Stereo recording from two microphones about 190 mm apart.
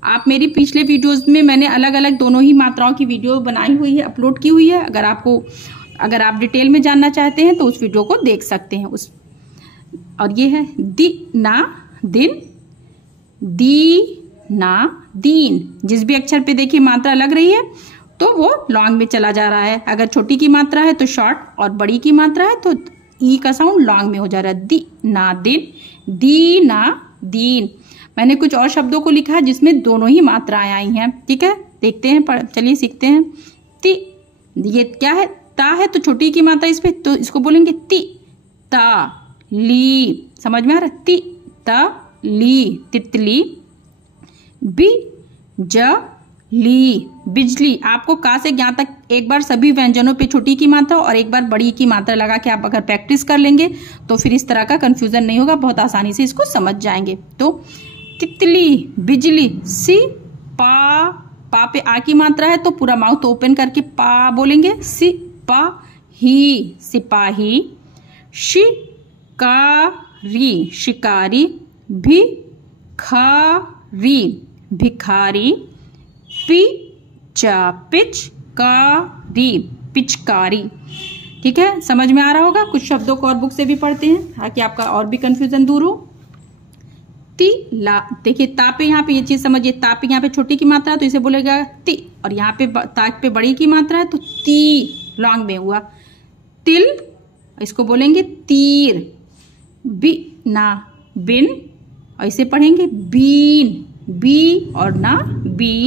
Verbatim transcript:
आप मेरी पिछले वीडियोस में मैंने अलग अलग दोनों ही मात्राओं की वीडियो बनाई हुई है, अपलोड की हुई है। अगर आपको अगर आप डिटेल में जानना चाहते हैं तो उस वीडियो को देख सकते हैं। उस और ये है दि ना दिन, दी ना दीन। जिस भी अक्षर पे देखिए मात्रा लग रही है तो वो लॉन्ग में चला जा रहा है। अगर छोटी की मात्रा है तो शॉर्ट, और बड़ी की मात्रा है तो ई का साउंड लॉन्ग में हो जा रहा है। दी ना दिन, दी ना दीन। मैंने कुछ और शब्दों को लिखा है जिसमें दोनों ही मात्राएं आई हैं। ठीक है, देखते हैं, चलिए सीखते हैं। ती, ये क्या है? ता है तो छोटी की मात्रा इस पे, तो इसको बोलेंगे ती ता ली। समझ में आ रहा है? ती ता ली, तितली। बी ज ली, बिजली। आपको का से ज्ञा तक एक बार सभी व्यंजनों पे छोटी की मात्रा और एक बार बड़ी की मात्रा लगा के आप अगर प्रैक्टिस कर लेंगे तो फिर इस तरह का कंफ्यूजन नहीं होगा, बहुत आसानी से इसको समझ जाएंगे। तो तितली, बिजली। सी पा, पा पे आ की मात्रा है तो पूरा माउथ ओपन करके पा बोलेंगे। सी पा ही, सिपाही। शि का री, शिकारी। भी खा री, भिखारी। पी चा पिचकारी, पिचकारी। ठीक है, समझ में आ रहा होगा। कुछ शब्दों को और बुक से भी पढ़ते हैं ताकि आपका और भी कंफ्यूजन दूर हो। ती ला, देखिए ता पे यहाँ पे ये चीज समझिए, ता पे यहाँ पे छोटी की मात्रा है तो इसे बोलेगा ती, और यहाँ पे ता पे बड़ी की मात्रा है तो ती लॉन्ग में हुआ। तिल, इसको बोलेंगे तीर। बी ना बिन, और इसे पढ़ेंगे बीन, बी और ना बी।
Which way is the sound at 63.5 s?
50° right (ahead or behind).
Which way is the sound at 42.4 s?
55° right (ahead or behind).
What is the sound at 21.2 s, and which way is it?
A woman's voice, 55° right (ahead or behind).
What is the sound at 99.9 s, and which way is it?
A woman's voice, 55° right (ahead or behind).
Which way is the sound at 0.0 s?
55° right (ahead or behind).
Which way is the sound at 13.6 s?
55° right (ahead or behind).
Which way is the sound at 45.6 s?
55° right (ahead or behind).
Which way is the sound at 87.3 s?
55° right (ahead or behind).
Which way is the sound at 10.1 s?
55° right (ahead or behind).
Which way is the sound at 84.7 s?
35° right (ahead or behind).